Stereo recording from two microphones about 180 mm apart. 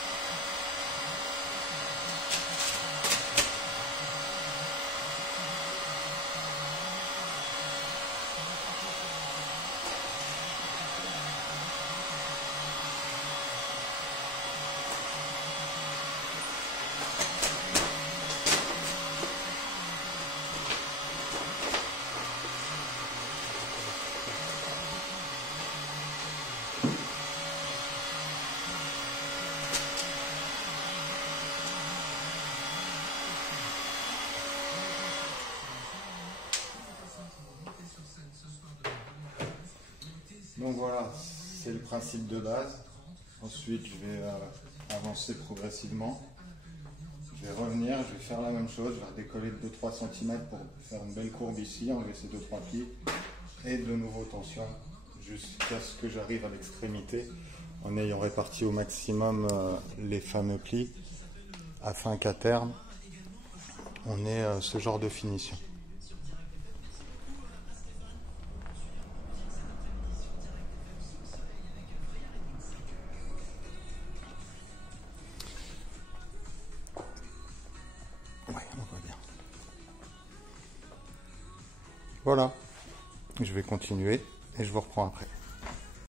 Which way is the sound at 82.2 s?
15° right (ahead or behind).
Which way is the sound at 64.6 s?
Centre (ahead or behind).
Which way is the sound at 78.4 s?
10° left (ahead or behind).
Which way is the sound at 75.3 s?
Centre (ahead or behind).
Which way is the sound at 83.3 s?
10° right (ahead or behind).